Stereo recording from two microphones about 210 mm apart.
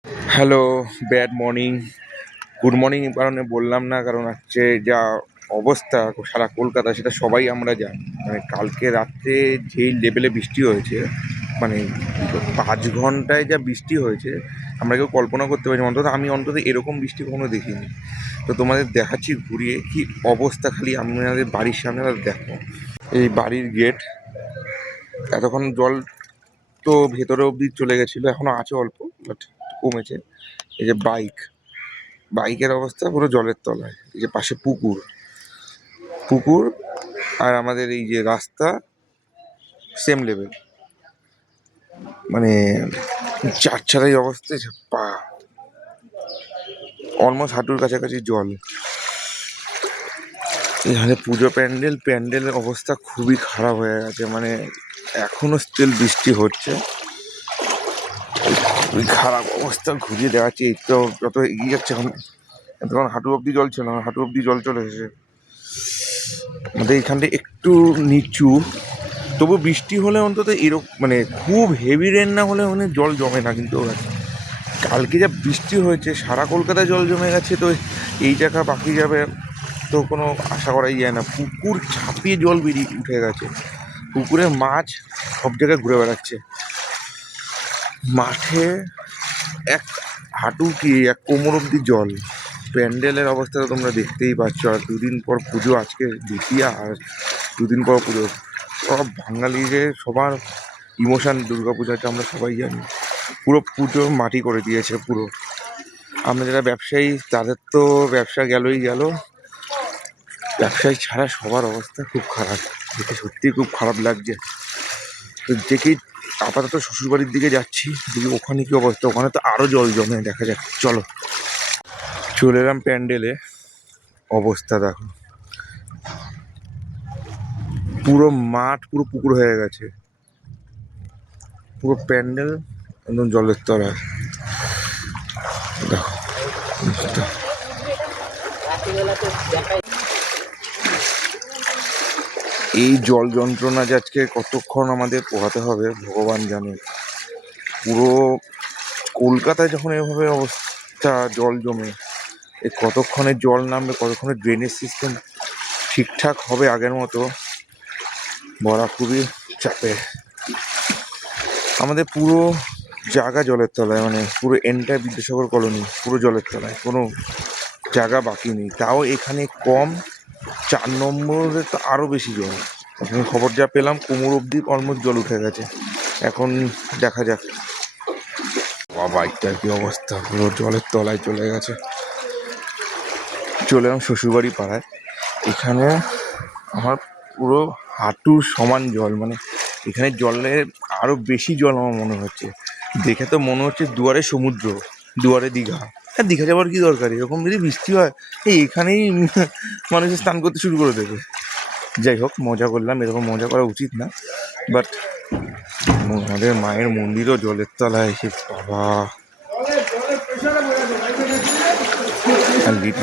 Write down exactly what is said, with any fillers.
Hello, bad morning, good morning কারণে বললাম না, কারণ হচ্ছে যা অবস্থা সারা কলকাতা সেটা সবাই আমরা জানি। মানে কালকে রাত্রে যেই লেভেলে বৃষ্টি হয়েছে, মানে পাঁচ ঘন্টায় যা বৃষ্টি হয়েছে আমরা কেউ কল্পনা করতে পারছি, অন্তত আমি অন্তত এরকম বৃষ্টি কখনো দেখিনি। তো তোমাদের দেখাচ্ছি ঘুরিয়ে কি অবস্থা, খালি আমাদের বাড়ির সামনে দেখো, এই বাড়ির গেট এতক্ষণ জল তো ভেতরে অবধি চলে গেছিলো, এখনও আছে অল্প বাট কমেছে। এই যে বাইক বাইকের অবস্থা পুরো জলের তলায়। এই যে পাশে পুকুর পুকুর আর আমাদের এই যে রাস্তা সেম লেভেল, মানে চার ছাড়াই অবস্থা, পা অলমোস্ট হাঁটুর কাছাকাছি জল। এখানে পুজো প্যান্ডেল প্যান্ডেলের অবস্থা খুবই খারাপ হয়ে গেছে, মানে এখনো স্টিল বৃষ্টি হচ্ছে, খুবই খারাপ অবস্থা। ঘুরিয়ে দেখাচ্ছি, এই তো যত এগিয়ে যাচ্ছে এখন তখন হাঁটু অব্দি জল ছিল, হাঁটু অব্দি জল চলে এসেছে। আমাদের এইখানটা একটু নিচু, তবু বৃষ্টি হলে অন্তত এরকম মানে খুব হেভি রেন না হলে মানে জল জমে না। কিন্তু কালকে যা বৃষ্টি হয়েছে সারা কলকাতায় জল জমে গেছে, তো এই জায়গা বাকি যাবে তো কোনো আশা করাই যায় না। পুকুর ছাপিয়ে জল বেরিয়ে উঠে গেছে, পুকুরে মাছ সব জায়গায় ঘুরে বেড়াচ্ছে, মাঠে এক হাঁটু কি এক কোমর অব্দি জল। প্যান্ডেলের অবস্থা তো তোমরা দেখতেই পাচ্ছ, আর দুদিন পর পুজো, আজকে দ্বিতীয়া আর দুদিন পর পুজো। সব বাঙালিদের সবার ইমোশান দুর্গা পূজাটা আমরা সবাই জানি, পুরো পুজো মাটি করে দিয়েছে পুরো। আমরা যারা ব্যবসায়ী তাদের তো ব্যবসা গেলই গেল, ব্যবসায়ী ছাড়া সবার অবস্থা খুব খারাপ, দেখে সত্যিই খুব খারাপ লাগছে। তো দেখেই আপাতত শ্বশুরবাড়ির দিকে যাচ্ছি, দেখি ওখানে কী অবস্থা। ওখানে তো আরও জল জমে, দেখা যাক। চলো চলে এলাম প্যান্ডেলে, অবস্থা দেখো, পুরো মাঠ পুরো পুকুর হয়ে গেছে, পুরো প্যান্ডেল একদম জলের তলায়। দেখো এই জল যন্ত্রণা যে আজকে কতক্ষণ আমাদের পোহাতে হবে ভগবান জানে। পুরো কলকাতায় যখন এভাবে অবস্থা জল জমে, এই কতক্ষণে জল নামবে, কতক্ষণে ড্রেনেজ সিস্টেম ঠিকঠাক হবে আগের মতো, বলা খুবই চাপে। আমাদের পুরো জায়গা জলের তলায়, মানে পুরো এন্টায়ার বিদ্যাসাগর কলোনি পুরো জলের তলায়, কোনো জায়গা বাকি নেই। তাও এখানে কম, চার নম্বরে তো আরও বেশি জল। এখন খবর যা পেলাম কোমর অবধি অলমোস্ট জল উঠে গেছে, এখন দেখা যাক। বাইকটার কি অবস্থা, পুরো জলের তলায় চলে গেছে। চলে এলাম শ্বশুরবাড়ি পাড়ায়, এখানে আমার পুরো হাঁটুর সমান জল, মানে এখানে জলের আরও বেশি জল আমার মনে হচ্ছে। দেখে তো মনে হচ্ছে দুয়ারে সমুদ্র, দুয়ারে দীঘা। হ্যাঁ, দীঘা যাওয়ার কী দরকার, এরকম যদি বৃষ্টি হয় এই এখানেই মানুষের স্নান করতে শুরু করে দেবে। যাই হোক, মজা করলাম, এরকম মজা করা উচিত না। বাট আমাদের মায়ের মন্দিরও জলের তলায়, সে বাবা।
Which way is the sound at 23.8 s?
5° right (ahead or behind).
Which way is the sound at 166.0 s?
5° left (ahead or behind).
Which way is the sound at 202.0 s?
10° left (ahead or behind).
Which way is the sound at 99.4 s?
5° right (ahead or behind).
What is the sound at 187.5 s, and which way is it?
Speech, 5° left (ahead or behind).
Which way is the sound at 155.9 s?
Centre (ahead or behind).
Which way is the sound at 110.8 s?
Centre (ahead or behind).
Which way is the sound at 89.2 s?
55° right (ahead or behind).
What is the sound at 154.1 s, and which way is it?
Speech, centre (ahead or behind).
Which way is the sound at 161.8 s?
5° left (ahead or behind).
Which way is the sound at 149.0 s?
5° left (ahead or behind).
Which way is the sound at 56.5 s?
35° right (ahead or behind).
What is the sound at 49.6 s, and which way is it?
Water, 55° right (ahead or behind).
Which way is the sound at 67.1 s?
5° left (ahead or behind).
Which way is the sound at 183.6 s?
5° left (ahead or behind).